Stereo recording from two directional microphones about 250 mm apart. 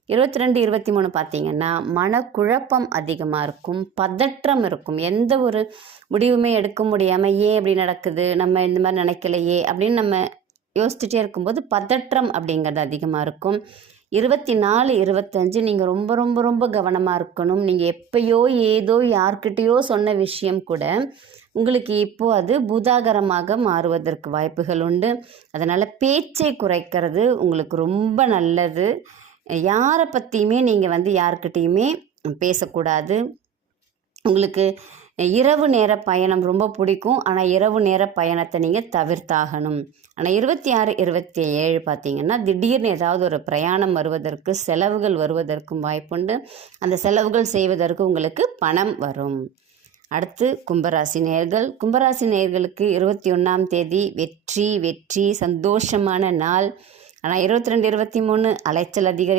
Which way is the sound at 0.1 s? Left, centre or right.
Right.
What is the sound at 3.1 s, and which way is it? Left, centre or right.
Speech, right.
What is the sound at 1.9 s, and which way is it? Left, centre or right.
Speech, centre.